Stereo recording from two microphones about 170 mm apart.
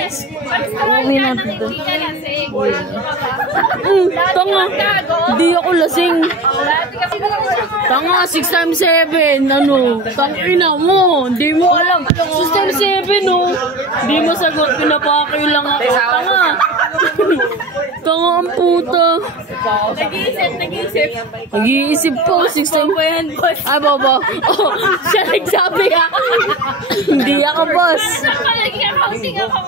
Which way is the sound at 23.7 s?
15° right (ahead or behind).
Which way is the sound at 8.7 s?
10° left (ahead or behind).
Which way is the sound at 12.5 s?
35° left (ahead or behind).